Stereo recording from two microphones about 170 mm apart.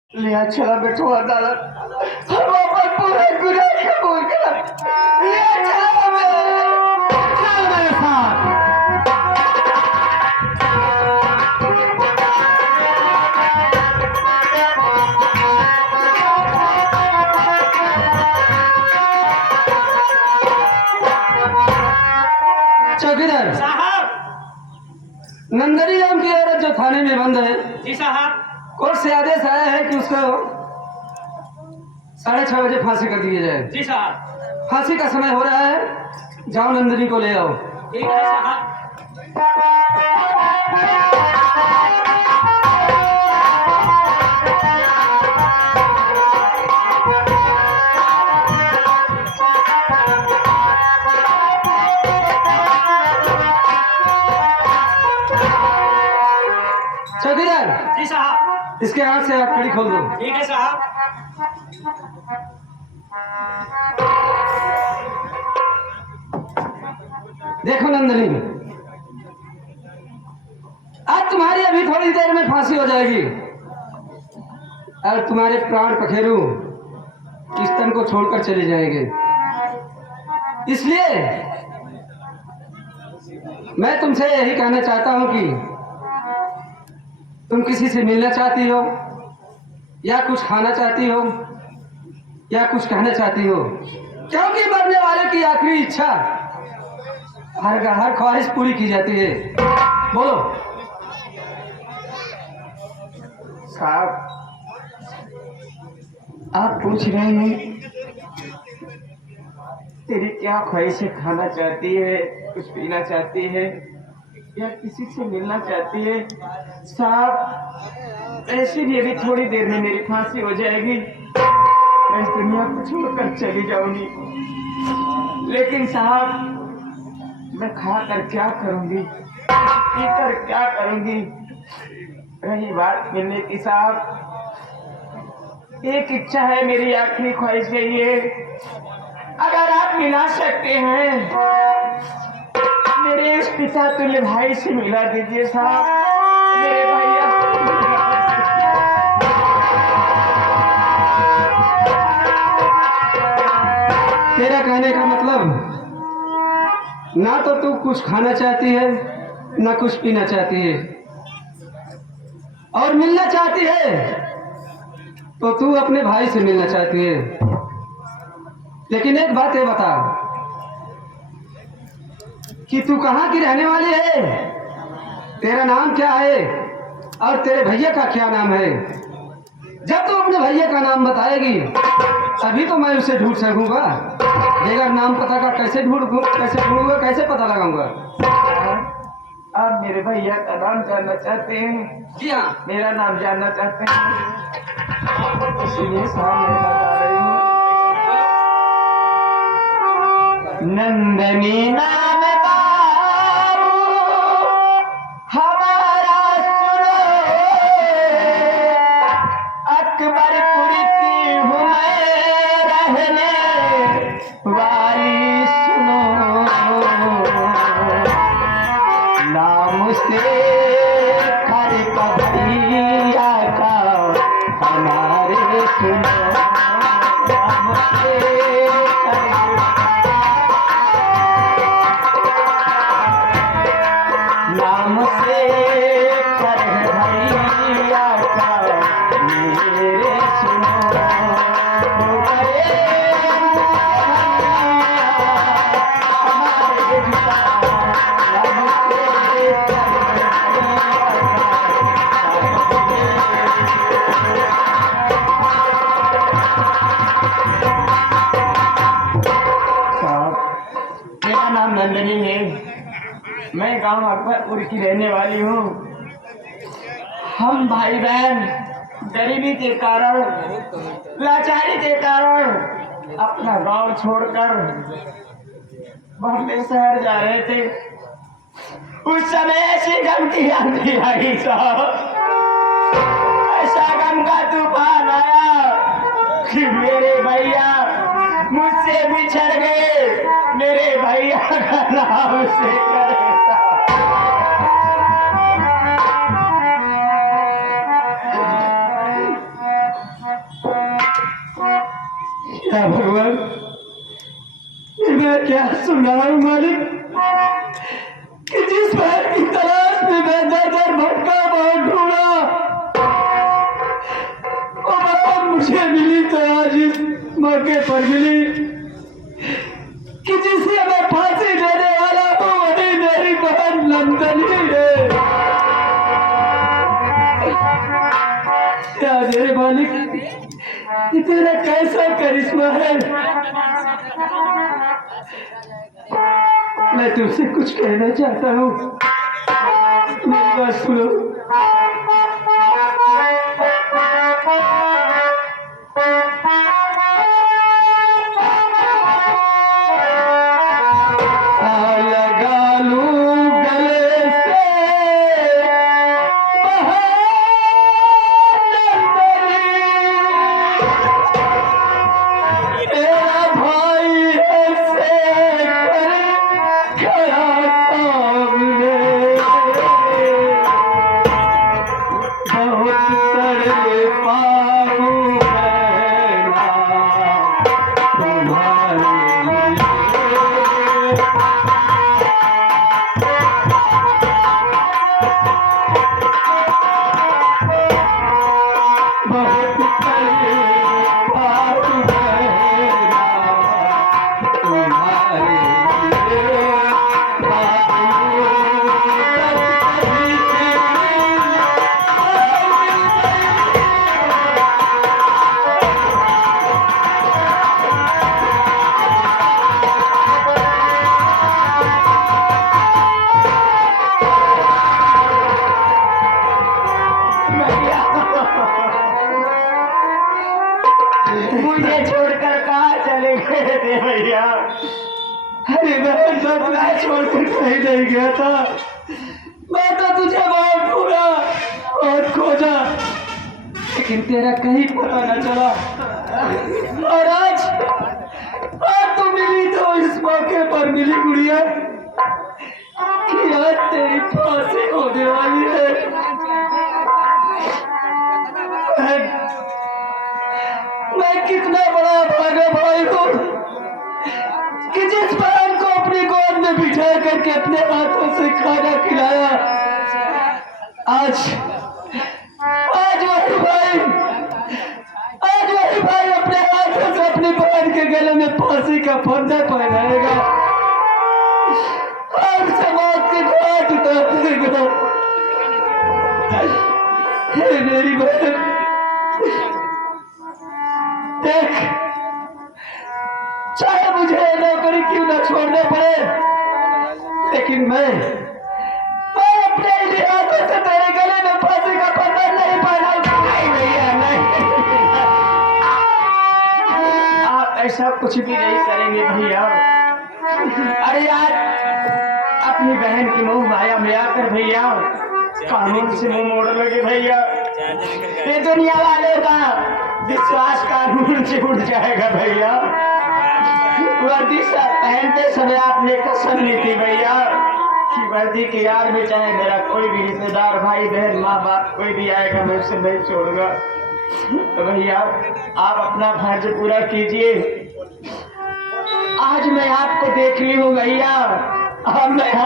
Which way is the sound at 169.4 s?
25° right (ahead or behind).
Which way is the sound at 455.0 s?
25° right (ahead or behind).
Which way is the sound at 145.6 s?
25° right (ahead or behind).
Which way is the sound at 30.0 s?
25° right (ahead or behind).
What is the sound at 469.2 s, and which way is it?
Music, 25° right (ahead or behind).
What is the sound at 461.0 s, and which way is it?
Speech, 25° right (ahead or behind).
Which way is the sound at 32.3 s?
25° right (ahead or behind).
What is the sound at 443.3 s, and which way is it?
Music, 25° right (ahead or behind).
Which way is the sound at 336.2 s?
30° right (ahead or behind).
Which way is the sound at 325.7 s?
30° right (ahead or behind).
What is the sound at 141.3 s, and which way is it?
Speech, 25° right (ahead or behind).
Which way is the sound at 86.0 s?
30° right (ahead or behind).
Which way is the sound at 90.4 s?
25° right (ahead or behind).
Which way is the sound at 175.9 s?
25° right (ahead or behind).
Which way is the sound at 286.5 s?
25° right (ahead or behind).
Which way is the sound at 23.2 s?
25° right (ahead or behind).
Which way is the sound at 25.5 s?
25° right (ahead or behind).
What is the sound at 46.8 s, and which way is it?
Music, 25° right (ahead or behind).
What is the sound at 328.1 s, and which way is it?
Music, 30° right (ahead or behind).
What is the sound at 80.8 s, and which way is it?
Speech, 25° right (ahead or behind).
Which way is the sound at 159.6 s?
25° right (ahead or behind).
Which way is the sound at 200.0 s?
25° right (ahead or behind).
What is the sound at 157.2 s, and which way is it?
Speech, 25° right (ahead or behind).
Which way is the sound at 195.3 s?
25° right (ahead or behind).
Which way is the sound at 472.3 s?
25° right (ahead or behind).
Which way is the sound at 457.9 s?
25° right (ahead or behind).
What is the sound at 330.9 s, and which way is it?
Speech, 30° right (ahead or behind).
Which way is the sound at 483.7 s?
25° right (ahead or behind).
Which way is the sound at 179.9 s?
25° right (ahead or behind).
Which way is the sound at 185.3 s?
25° right (ahead or behind).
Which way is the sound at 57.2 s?
25° right (ahead or behind).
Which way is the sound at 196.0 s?
25° right (ahead or behind).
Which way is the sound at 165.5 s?
25° right (ahead or behind).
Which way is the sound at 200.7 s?
25° right (ahead or behind).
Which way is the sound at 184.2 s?
25° right (ahead or behind).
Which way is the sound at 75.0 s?
25° right (ahead or behind).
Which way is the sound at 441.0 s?
25° right (ahead or behind).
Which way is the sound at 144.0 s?
25° right (ahead or behind).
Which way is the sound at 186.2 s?
25° right (ahead or behind).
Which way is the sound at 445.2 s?
25° right (ahead or behind).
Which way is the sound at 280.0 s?
25° right (ahead or behind).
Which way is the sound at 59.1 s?
25° right (ahead or behind).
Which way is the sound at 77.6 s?
25° right (ahead or behind).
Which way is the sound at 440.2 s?
25° right (ahead or behind).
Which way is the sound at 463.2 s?
25° right (ahead or behind).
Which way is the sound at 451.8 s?
25° right (ahead or behind).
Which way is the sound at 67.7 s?
25° right (ahead or behind).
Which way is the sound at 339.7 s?
30° right (ahead or behind).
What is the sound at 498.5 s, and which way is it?
Speech, 25° right (ahead or behind).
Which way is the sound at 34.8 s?
25° right (ahead or behind).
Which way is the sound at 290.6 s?
25° right (ahead or behind).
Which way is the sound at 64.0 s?
25° right (ahead or behind).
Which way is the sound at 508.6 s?
25° right (ahead or behind).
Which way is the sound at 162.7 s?
25° right (ahead or behind).